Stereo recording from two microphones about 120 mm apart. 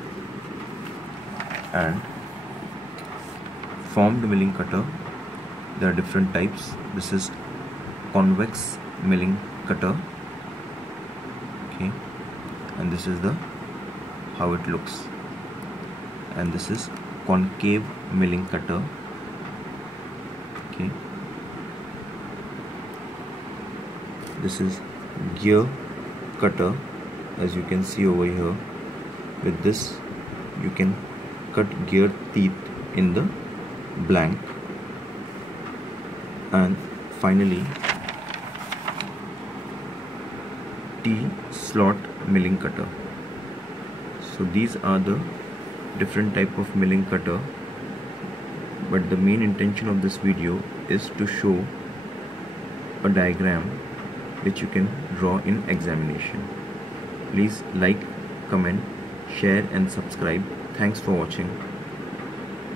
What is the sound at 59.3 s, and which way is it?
Speech, 15° right (ahead or behind).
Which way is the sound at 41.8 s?
15° right (ahead or behind).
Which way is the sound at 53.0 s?
25° right (ahead or behind).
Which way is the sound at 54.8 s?
20° right (ahead or behind).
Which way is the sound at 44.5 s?
15° right (ahead or behind).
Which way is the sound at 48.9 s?
20° right (ahead or behind).